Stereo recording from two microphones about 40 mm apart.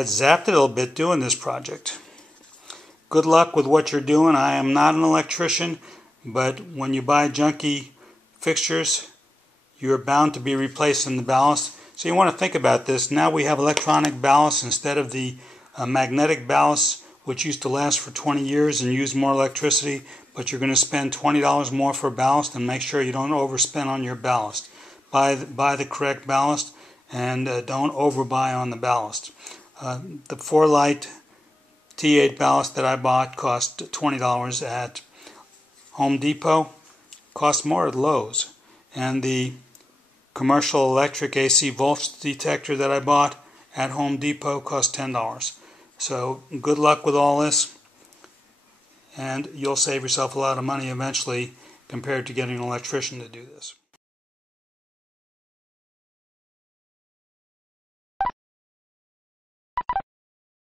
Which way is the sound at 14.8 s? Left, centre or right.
Centre.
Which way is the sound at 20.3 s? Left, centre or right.
Centre.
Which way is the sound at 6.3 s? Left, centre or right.
Centre.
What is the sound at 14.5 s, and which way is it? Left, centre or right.
Speech, centre.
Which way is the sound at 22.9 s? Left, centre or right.
Centre.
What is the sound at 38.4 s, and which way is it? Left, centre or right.
Speech, left.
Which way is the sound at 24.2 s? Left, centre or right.
Centre.